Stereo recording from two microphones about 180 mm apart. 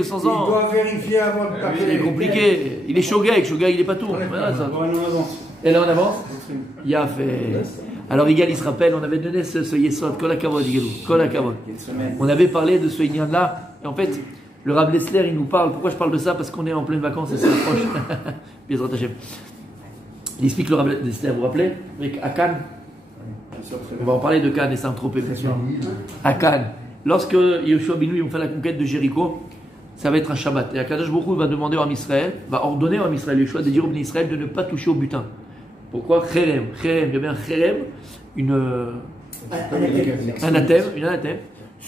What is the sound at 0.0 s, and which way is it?
A man's voice, centre (ahead or behind).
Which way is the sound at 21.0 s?
5° right (ahead or behind).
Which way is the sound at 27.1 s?
Centre (ahead or behind).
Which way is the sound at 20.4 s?
5° right (ahead or behind).